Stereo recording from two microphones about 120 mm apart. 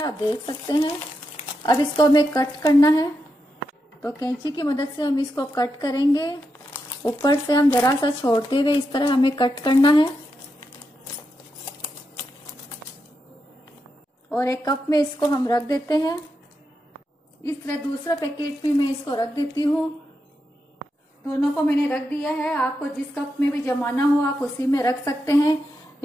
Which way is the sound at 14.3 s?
25° left (ahead or behind).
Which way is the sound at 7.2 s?
35° left (ahead or behind).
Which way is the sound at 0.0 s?
35° left (ahead or behind).